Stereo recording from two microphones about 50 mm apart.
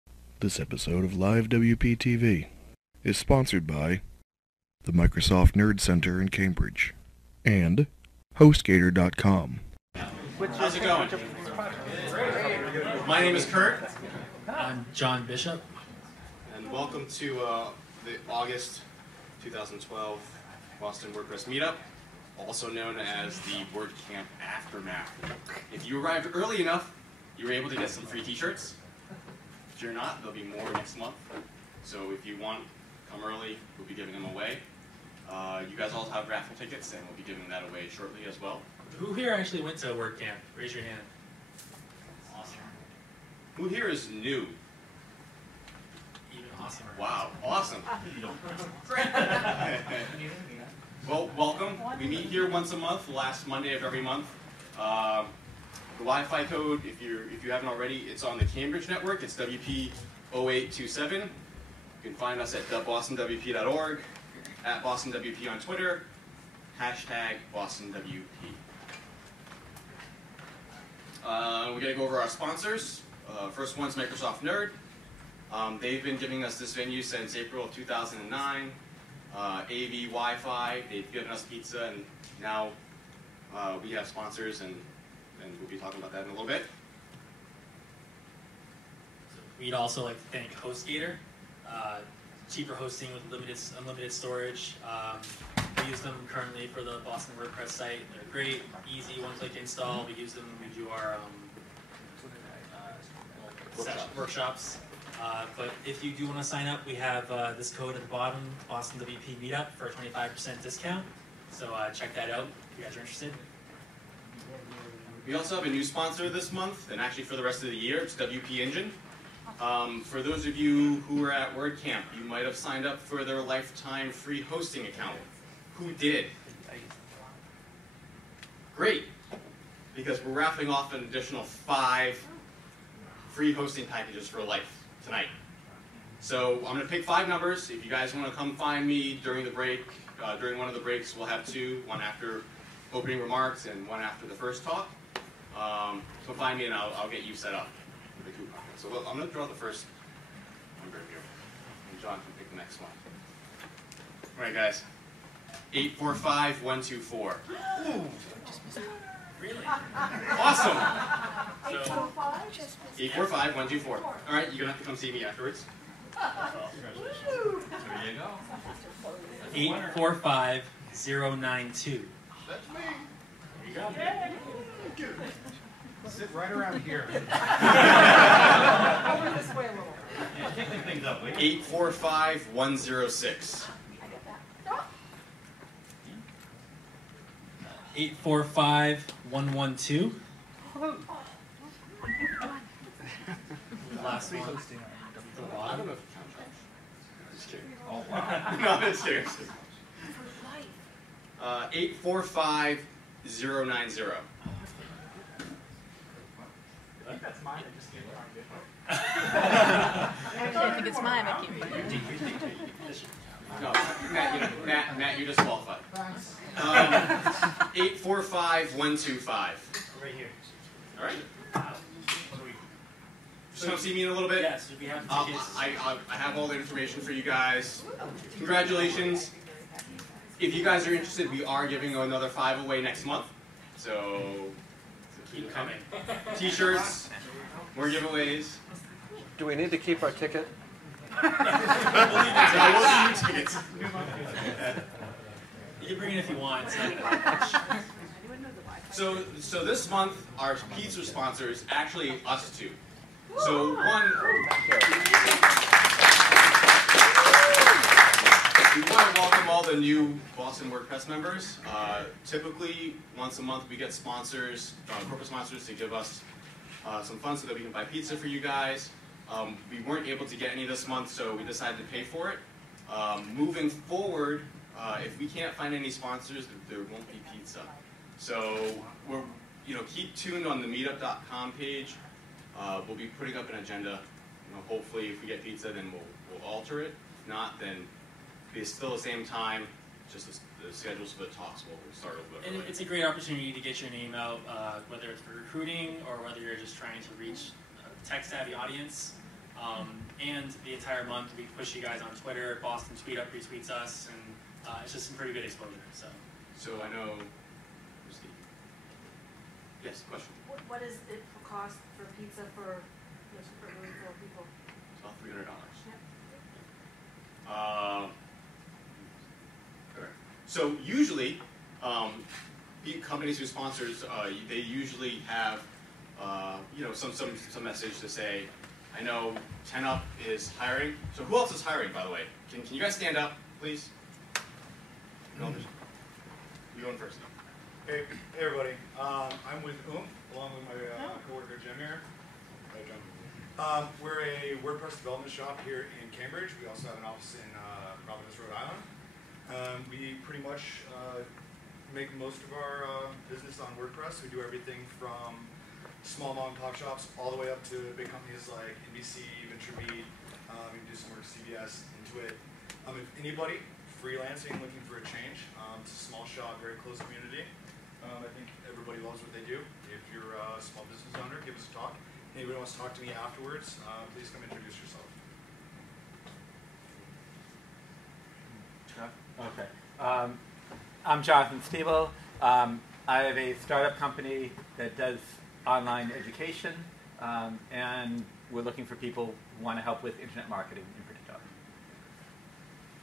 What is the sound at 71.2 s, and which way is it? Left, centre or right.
Speech, centre.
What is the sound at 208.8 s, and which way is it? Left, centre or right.
Chuckle, centre.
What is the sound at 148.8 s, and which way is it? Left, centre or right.
Speech, centre.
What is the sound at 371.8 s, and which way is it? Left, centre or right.
Speech, centre.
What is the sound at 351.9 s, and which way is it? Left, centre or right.
Speech, centre.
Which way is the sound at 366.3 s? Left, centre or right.
Centre.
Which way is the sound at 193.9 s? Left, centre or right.
Centre.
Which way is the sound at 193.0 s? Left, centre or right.
Centre.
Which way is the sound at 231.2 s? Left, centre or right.
Centre.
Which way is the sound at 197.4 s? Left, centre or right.
Centre.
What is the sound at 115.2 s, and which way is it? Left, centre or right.
Speech, centre.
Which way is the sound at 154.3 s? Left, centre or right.
Centre.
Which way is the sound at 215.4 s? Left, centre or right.
Centre.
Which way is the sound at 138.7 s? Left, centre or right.
Centre.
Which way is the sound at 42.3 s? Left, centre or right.
Centre.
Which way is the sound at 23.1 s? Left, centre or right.
Centre.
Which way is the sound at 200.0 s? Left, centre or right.
Centre.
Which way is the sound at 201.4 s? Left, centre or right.
Centre.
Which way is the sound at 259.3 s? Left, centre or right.
Centre.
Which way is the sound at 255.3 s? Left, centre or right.
Centre.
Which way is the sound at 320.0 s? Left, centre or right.
Centre.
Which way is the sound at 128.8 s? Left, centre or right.
Centre.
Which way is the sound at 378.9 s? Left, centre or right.
Centre.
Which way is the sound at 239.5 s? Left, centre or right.
Right.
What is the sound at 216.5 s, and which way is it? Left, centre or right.
A man's voice, centre.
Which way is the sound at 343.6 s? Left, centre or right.
Centre.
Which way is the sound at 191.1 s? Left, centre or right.
Right.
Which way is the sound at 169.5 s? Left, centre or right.
Centre.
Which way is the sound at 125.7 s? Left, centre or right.
Centre.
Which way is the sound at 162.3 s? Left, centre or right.
Centre.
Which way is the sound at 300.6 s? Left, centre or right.
Centre.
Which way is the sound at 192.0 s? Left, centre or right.
Centre.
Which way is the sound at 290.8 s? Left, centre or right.
Centre.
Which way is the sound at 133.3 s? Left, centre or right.
Centre.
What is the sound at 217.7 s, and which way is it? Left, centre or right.
Speech, centre.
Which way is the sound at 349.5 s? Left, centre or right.
Centre.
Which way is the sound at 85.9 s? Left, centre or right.
Centre.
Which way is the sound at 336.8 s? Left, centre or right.
Centre.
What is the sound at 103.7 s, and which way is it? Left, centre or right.
Speech, centre.